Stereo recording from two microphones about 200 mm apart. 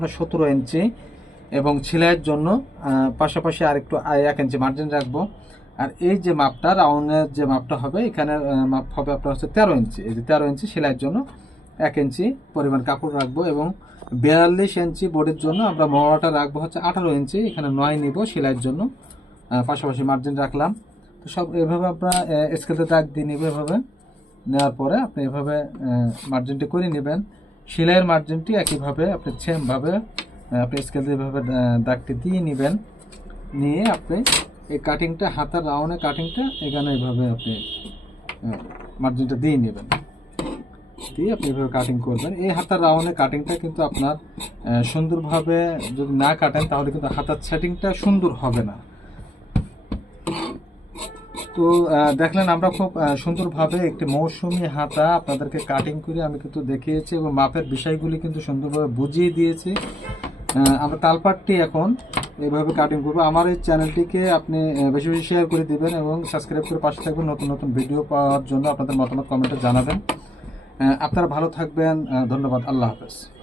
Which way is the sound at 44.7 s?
20° left (ahead or behind).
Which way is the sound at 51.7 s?
5° left (ahead or behind).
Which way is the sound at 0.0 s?
5° right (ahead or behind).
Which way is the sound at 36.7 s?
25° left (ahead or behind).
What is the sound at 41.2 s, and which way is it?
A man's voice, 25° left (ahead or behind).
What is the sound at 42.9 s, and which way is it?
Speech, 30° left (ahead or behind).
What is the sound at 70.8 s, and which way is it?
Speech, centre (ahead or behind).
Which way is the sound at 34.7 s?
20° left (ahead or behind).